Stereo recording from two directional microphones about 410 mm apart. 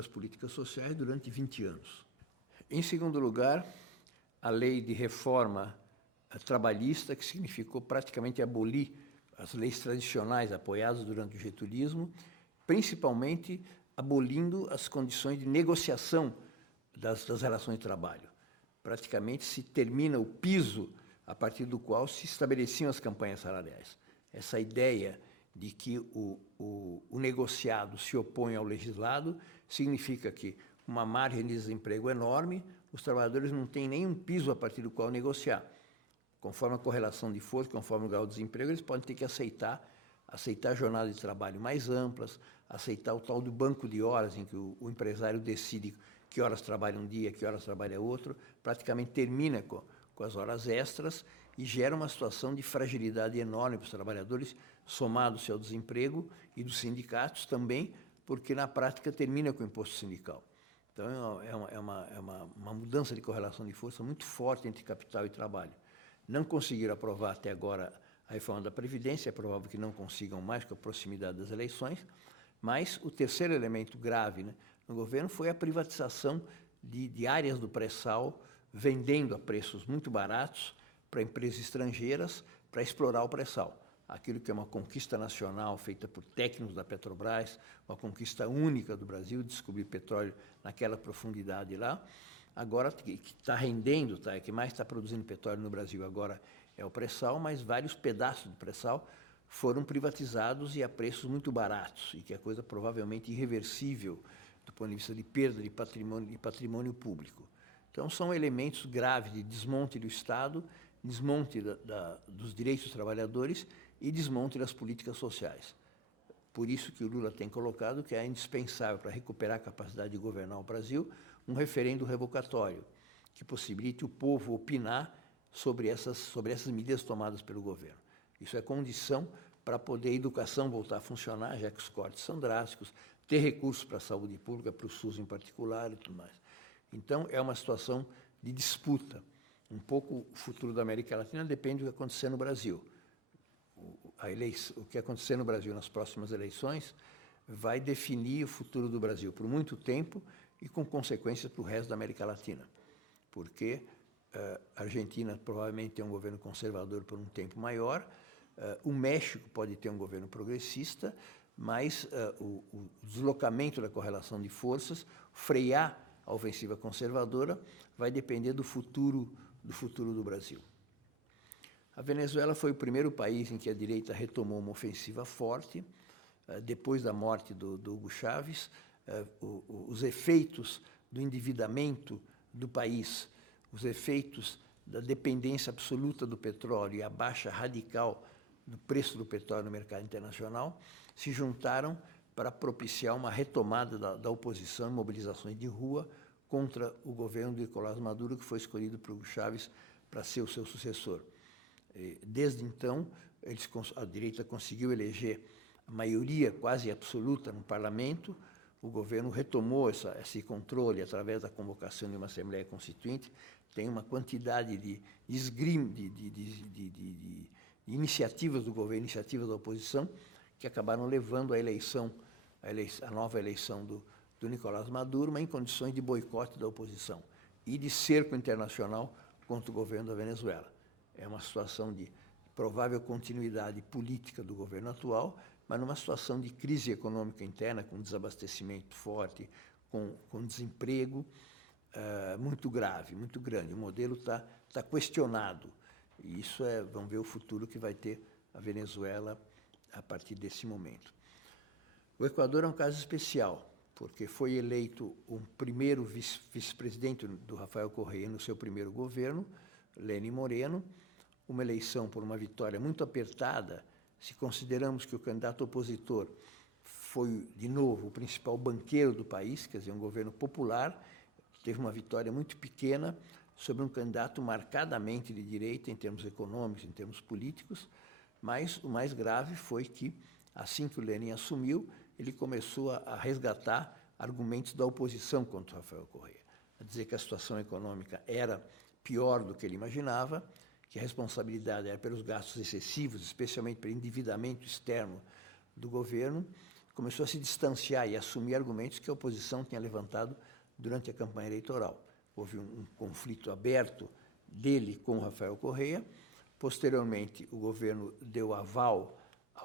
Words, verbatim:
das políticas sociais durante vinte anos. Em segundo lugar, a lei de reforma trabalhista, que significou praticamente abolir as leis tradicionais apoiadas durante o getulismo, principalmente abolindo as condições de negociação das, das relações de trabalho. Praticamente se termina o piso a partir do qual se estabeleciam as campanhas salariais. Essa ideia de que o, o, o negociado se opõe ao legislado significa que uma margem de desemprego enorme, os trabalhadores não têm nenhum piso a partir do qual negociar. Conforme a correlação de força, conforme o grau de desemprego, eles podem ter que aceitar, aceitar jornadas de trabalho mais amplas, aceitar o tal do banco de horas, em que o, o empresário decide que horas trabalha um dia, que horas trabalha outro, praticamente termina com, com as horas extras e gera uma situação de fragilidade enorme para os trabalhadores, somado-se ao desemprego e dos sindicatos também, porque na prática termina com o imposto sindical. Então é uma, é uma, é uma, uma mudança de correlação de força muito forte entre capital e trabalho. Não conseguiram aprovar até agora a reforma da Previdência, é provável que não consigam mais com a proximidade das eleições, mas o terceiro elemento grave, né, no governo foi a privatização de, de áreas do pré-sal, vendendo a preços muito baratos para empresas estrangeiras para explorar o pré-sal. Aquilo que é uma conquista nacional feita por técnicos da Petrobras, uma conquista única do Brasil, descobrir petróleo naquela profundidade lá. Agora, que está rendendo, tá, que mais está produzindo petróleo no Brasil agora é o pré-sal, mas vários pedaços de pré-sal foram privatizados e a preços muito baratos, e que é coisa provavelmente irreversível do ponto de vista de perda de patrimônio, de patrimônio público. Então, são elementos graves de desmonte do Estado, desmonte da, da, dos direitos dos trabalhadores e desmonte das políticas sociais. Por isso que o Lula tem colocado que é indispensável para recuperar a capacidade de governar o Brasil um referendo revocatório, que possibilite o povo opinar sobre essas, sobre essas medidas tomadas pelo governo. Isso é condição para poder a educação voltar a funcionar, já que os cortes são drásticos, ter recursos para a saúde pública, para o SUS em particular e tudo mais. Então, é uma situação de disputa. Um pouco o futuro da América Latina depende do que acontecer no Brasil. O, a eleição, o que acontecer no Brasil nas próximas eleições vai definir o futuro do Brasil por muito tempo e com consequências para o resto da América Latina. Porque uh, a Argentina provavelmente tem um governo conservador por um tempo maior, uh, o México pode ter um governo progressista, mas uh, o, o deslocamento da correlação de forças, frear a ofensiva conservadora, vai depender do futuro do futuro do Brasil. A Venezuela foi o primeiro país em que a direita retomou uma ofensiva forte. Depois da morte do, do Hugo Chávez, os efeitos do endividamento do país, os efeitos da dependência absoluta do petróleo e a baixa radical do preço do petróleo no mercado internacional se juntaram para propiciar uma retomada da, da oposição, mobilizações de rua contra o governo de Nicolás Maduro, que foi escolhido por Hugo Chávez para ser o seu sucessor. Desde então, eles, a direita conseguiu eleger a maioria quase absoluta no parlamento. O governo retomou essa, esse controle através da convocação de uma Assembleia Constituinte. Tem uma quantidade de, esgrima, de, de, de, de, de, de iniciativas do governo, iniciativas da oposição, que acabaram levando a eleição, a, eleição, a nova eleição do, do Nicolás Maduro, mas em condições de boicote da oposição e de cerco internacional contra o governo da Venezuela. É uma situação de provável continuidade política do governo atual, mas numa situação de crise econômica interna, com desabastecimento forte, com, com desemprego uh, muito grave, muito grande. O modelo está tá questionado. E isso é, vamos ver o futuro que vai ter a Venezuela a partir desse momento. O Equador é um caso especial, porque foi eleito um primeiro vice, vice-presidente do Rafael Correa no seu primeiro governo, Lenín Moreno, uma eleição por uma vitória muito apertada, se consideramos que o candidato opositor foi, de novo, o principal banqueiro do país, quer dizer, um governo popular, teve uma vitória muito pequena sobre um candidato marcadamente de direita em termos econômicos, em termos políticos, mas o mais grave foi que, assim que o Lenín assumiu, ele começou a resgatar argumentos da oposição contra o Rafael Correa, a dizer que a situação econômica era pior do que ele imaginava, que a responsabilidade era pelos gastos excessivos, especialmente pelo endividamento externo do governo, começou a se distanciar e assumir argumentos que a oposição tinha levantado durante a campanha eleitoral. Houve um, um conflito aberto dele com o Rafael Correa. Posteriormente, o governo deu aval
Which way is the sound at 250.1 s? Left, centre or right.
Left.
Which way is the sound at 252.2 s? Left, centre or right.
Left.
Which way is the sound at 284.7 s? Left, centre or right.
Centre.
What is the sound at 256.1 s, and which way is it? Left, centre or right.
Speech, left.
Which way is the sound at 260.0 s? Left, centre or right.
Left.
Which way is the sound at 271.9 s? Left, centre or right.
Left.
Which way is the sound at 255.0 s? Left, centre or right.
Centre.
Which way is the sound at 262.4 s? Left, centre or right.
Left.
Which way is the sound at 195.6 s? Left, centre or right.
Centre.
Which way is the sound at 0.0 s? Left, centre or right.
Left.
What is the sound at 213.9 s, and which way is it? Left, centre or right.
Speech, centre.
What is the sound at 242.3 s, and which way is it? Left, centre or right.
Speech, centre.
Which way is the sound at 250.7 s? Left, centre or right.
Centre.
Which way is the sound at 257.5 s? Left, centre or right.
Centre.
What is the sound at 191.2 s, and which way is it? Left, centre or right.
A man's voice, left.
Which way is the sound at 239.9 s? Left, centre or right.
Centre.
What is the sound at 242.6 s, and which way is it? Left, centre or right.
Speech, left.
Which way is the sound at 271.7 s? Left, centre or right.
Centre.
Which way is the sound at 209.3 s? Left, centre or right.
Left.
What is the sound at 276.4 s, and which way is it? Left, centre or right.
Speech, centre.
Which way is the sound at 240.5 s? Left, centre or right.
Left.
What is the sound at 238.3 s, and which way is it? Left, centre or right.
Speech, left.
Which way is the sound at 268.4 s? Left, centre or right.
Centre.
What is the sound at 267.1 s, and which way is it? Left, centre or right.
Speech, centre.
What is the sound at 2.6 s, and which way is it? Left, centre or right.
Speech, left.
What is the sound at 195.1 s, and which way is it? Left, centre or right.
A man's voice, left.